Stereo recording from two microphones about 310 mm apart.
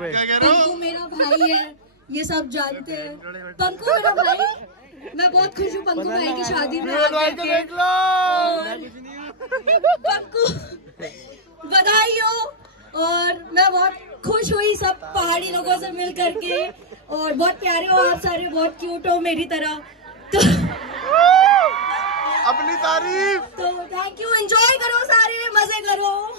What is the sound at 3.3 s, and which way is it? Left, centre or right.
Speech, centre.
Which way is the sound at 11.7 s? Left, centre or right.
Right.